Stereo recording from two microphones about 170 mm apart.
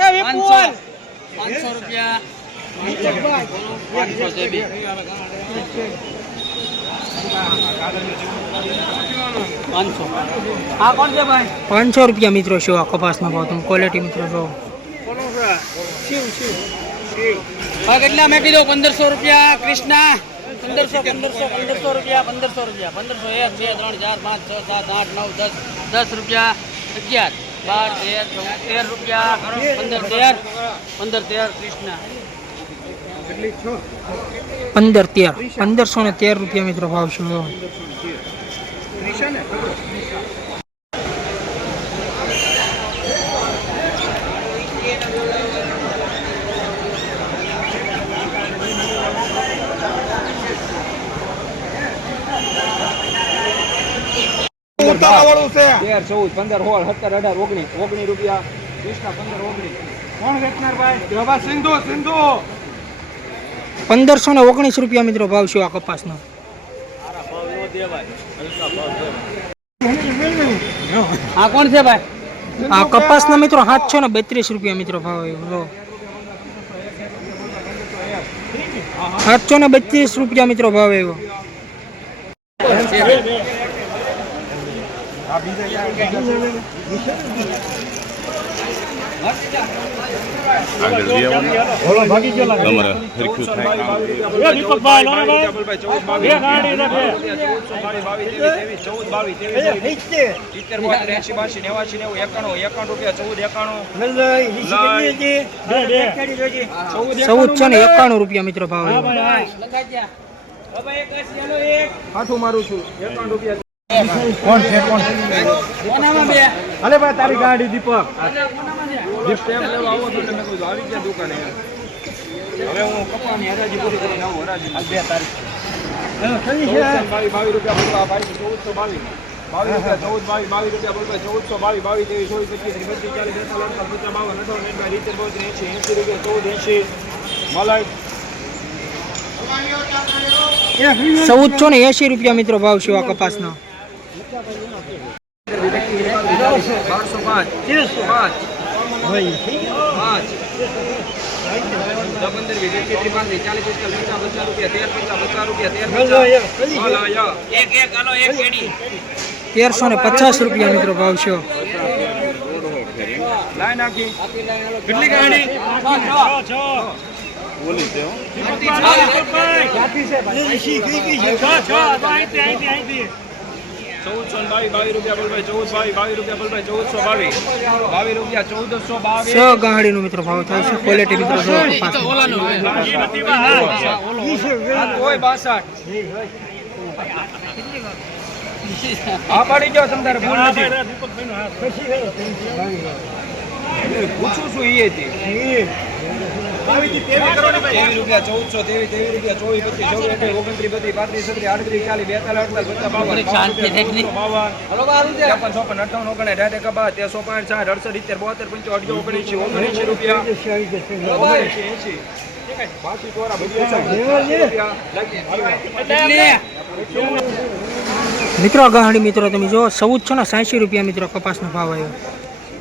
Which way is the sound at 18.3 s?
80° left.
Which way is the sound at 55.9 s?
30° right (ahead or behind).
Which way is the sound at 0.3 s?
40° left (ahead or behind).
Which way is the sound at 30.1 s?
35° left (ahead or behind).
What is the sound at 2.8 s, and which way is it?
Speech, 60° left (ahead or behind).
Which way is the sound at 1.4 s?
75° left (ahead or behind).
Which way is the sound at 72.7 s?
Centre (ahead or behind).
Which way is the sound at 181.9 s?
45° left (ahead or behind).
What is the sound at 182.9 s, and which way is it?
A man's voice, centre (ahead or behind).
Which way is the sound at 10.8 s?
15° right (ahead or behind).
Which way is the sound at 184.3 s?
35° left (ahead or behind).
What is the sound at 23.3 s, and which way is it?
Speech, 40° left (ahead or behind).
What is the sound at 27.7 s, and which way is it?
Speech, 10° left (ahead or behind).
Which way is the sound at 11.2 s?
30° right (ahead or behind).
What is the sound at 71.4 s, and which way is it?
A man's voice, 35° right (ahead or behind).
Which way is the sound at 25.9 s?
10° left (ahead or behind).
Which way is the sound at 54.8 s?
55° left (ahead or behind).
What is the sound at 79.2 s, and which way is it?
Speech, 5° left (ahead or behind).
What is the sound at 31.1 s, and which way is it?
Speech, 25° left (ahead or behind).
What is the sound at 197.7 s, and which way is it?
Speech, 40° left (ahead or behind).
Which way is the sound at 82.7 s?
45° left (ahead or behind).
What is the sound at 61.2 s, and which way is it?
Speech, 10° right (ahead or behind).